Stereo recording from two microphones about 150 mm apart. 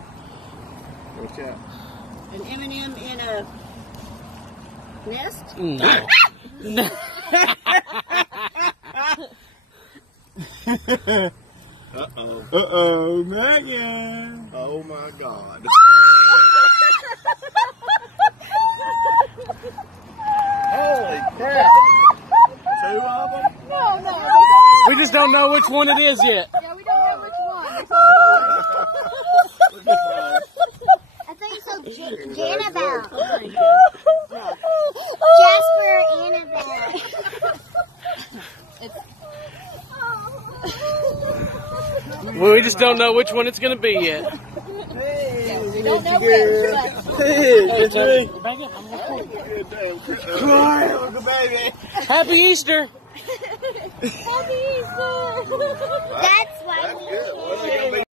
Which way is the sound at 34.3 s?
20° right (ahead or behind).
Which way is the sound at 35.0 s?
35° right (ahead or behind).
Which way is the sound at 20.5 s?
5° right (ahead or behind).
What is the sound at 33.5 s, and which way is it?
Whimper, centre (ahead or behind).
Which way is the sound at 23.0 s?
25° right (ahead or behind).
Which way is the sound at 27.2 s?
20° right (ahead or behind).